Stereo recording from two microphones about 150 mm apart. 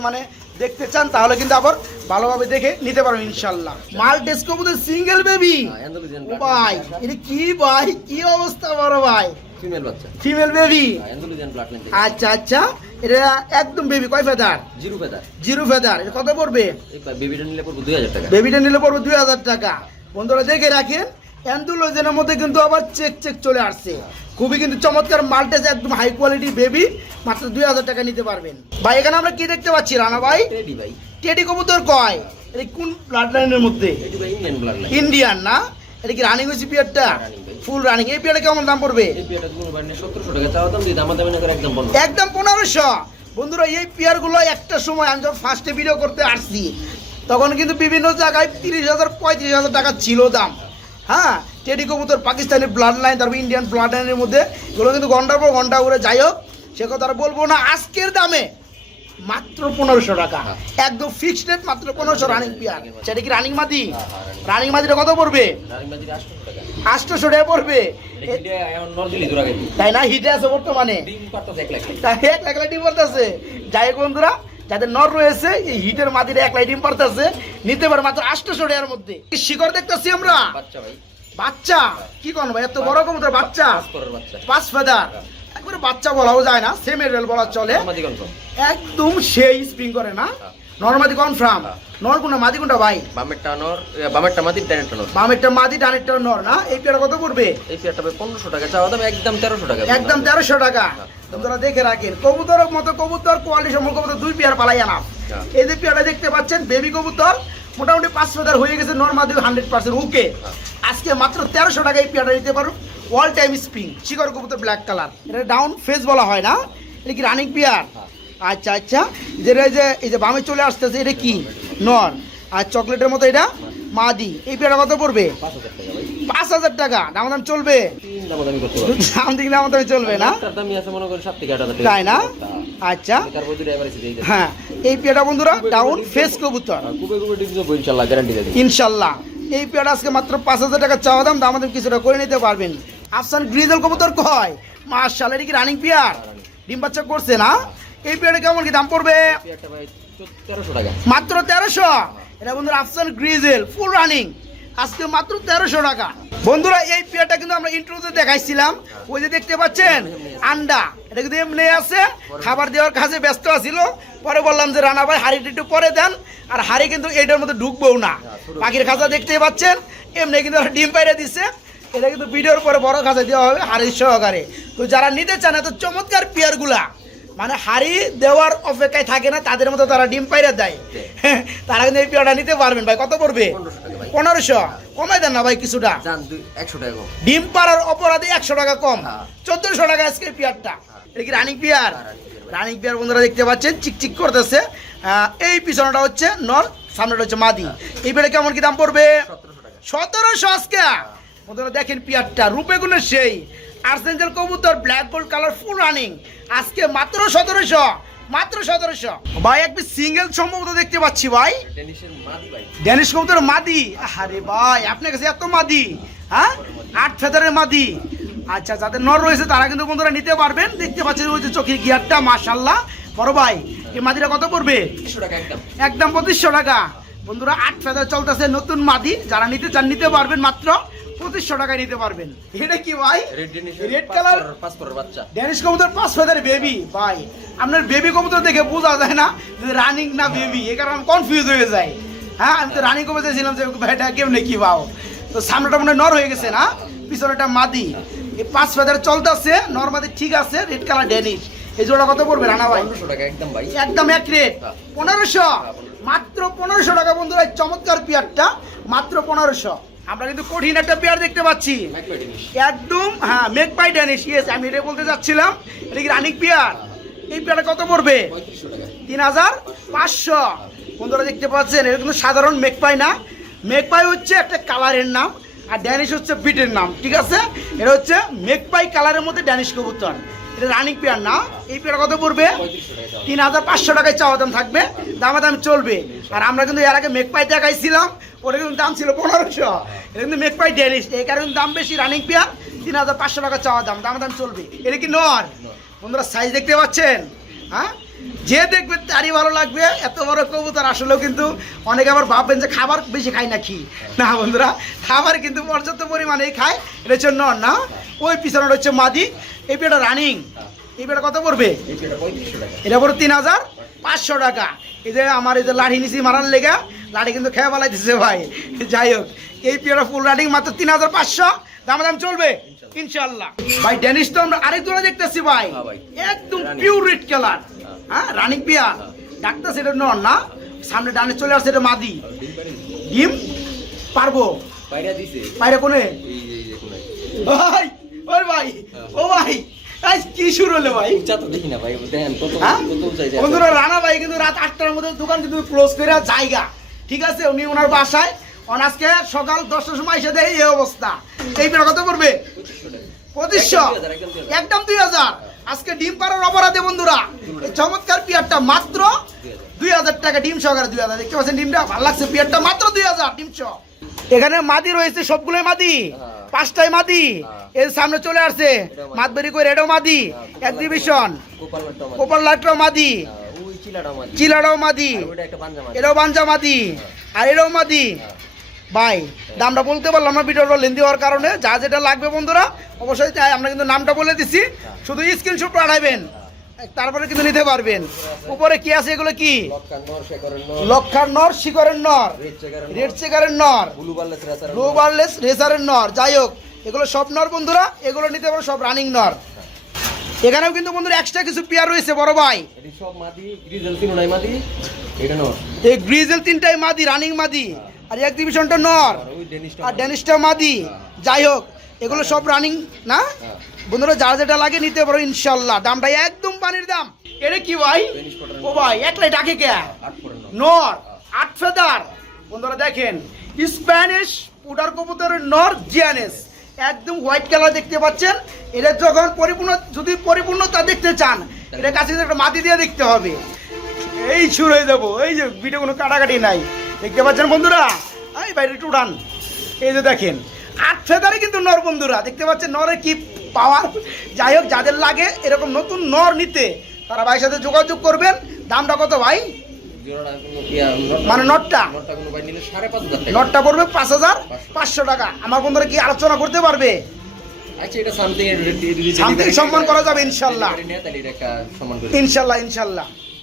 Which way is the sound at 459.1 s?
20° right (ahead or behind).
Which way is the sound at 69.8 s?
20° right (ahead or behind).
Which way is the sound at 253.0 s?
75° right (ahead or behind).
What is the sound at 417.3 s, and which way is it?
Speech, centre (ahead or behind).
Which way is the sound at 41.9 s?
Centre (ahead or behind).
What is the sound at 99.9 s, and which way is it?
Speech, 5° left (ahead or behind).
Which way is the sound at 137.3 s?
35° right (ahead or behind).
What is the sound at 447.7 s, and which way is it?
A woman's voice, 10° right (ahead or behind).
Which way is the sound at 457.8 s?
85° right.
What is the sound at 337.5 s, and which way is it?
Speech, 30° left (ahead or behind).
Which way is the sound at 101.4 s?
20° left (ahead or behind).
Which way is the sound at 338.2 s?
10° left (ahead or behind).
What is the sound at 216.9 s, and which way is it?
A man's voice, 15° right (ahead or behind).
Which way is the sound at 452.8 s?
90° right.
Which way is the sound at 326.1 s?
5° left (ahead or behind).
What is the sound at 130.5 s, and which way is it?
A man's voice, 40° right (ahead or behind).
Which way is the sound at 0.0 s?
5° left (ahead or behind).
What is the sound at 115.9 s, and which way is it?
Speech, 15° left (ahead or behind).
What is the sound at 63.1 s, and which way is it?
A man's voice, 5° right (ahead or behind).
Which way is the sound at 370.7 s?
10° right (ahead or behind).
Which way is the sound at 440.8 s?
5° right (ahead or behind).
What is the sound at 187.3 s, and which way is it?
A man's voice, centre (ahead or behind).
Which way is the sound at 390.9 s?
5° left (ahead or behind).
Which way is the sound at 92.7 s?
10° left (ahead or behind).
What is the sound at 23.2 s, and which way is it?
A man's voice, 10° left (ahead or behind).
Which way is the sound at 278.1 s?
5° right (ahead or behind).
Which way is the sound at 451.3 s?
10° right (ahead or behind).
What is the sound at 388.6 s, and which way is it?
A man's voice, 10° right (ahead or behind).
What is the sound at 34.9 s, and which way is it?
A man's voice, 5° left (ahead or behind).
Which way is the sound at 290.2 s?
10° right (ahead or behind).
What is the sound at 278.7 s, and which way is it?
A man's voice, 5° right (ahead or behind).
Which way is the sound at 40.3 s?
50° right (ahead or behind).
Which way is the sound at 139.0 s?
5° left (ahead or behind).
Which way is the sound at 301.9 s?
5° right (ahead or behind).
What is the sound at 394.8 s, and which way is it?
A man's voice, centre (ahead or behind).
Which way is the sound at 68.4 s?
45° right (ahead or behind).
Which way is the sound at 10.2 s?
20° left (ahead or behind).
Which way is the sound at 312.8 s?
Centre (ahead or behind).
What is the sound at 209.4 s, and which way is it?
A man's voice, 15° right (ahead or behind).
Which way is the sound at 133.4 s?
65° right (ahead or behind).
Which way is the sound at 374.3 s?
5° right (ahead or behind).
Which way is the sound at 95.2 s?
10° left (ahead or behind).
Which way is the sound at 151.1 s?
10° left (ahead or behind).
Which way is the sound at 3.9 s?
20° left (ahead or behind).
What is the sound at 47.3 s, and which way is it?
A man's voice, 5° left (ahead or behind).